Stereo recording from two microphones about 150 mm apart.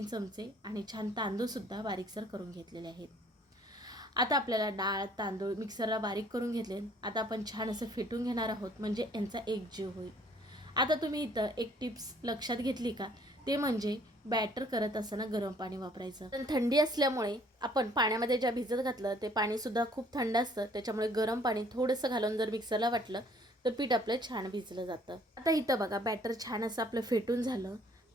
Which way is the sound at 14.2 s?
25° right (ahead or behind).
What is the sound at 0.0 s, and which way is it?
A woman's voice, 25° right (ahead or behind).